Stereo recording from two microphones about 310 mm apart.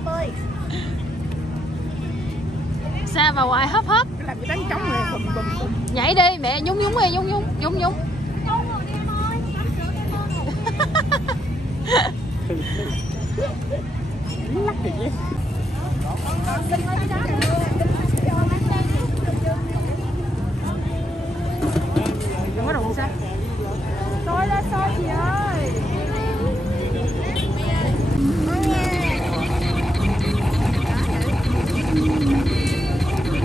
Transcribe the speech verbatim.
ơi. Xa vào ngoài hấp hấp. Làm cái đánh trống này bùm bùm bùm. Nhảy đi mẹ, nhúng nhúng đi, nhúng nhúng, nhúng nhúng. Lắc thì chứ. Đừng có đụng sao. Soi ra soi chị ơi.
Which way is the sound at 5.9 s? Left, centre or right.
Centre.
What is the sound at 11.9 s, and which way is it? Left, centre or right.
Speech, centre.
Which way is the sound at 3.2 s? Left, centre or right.
Centre.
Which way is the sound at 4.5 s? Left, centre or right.
Centre.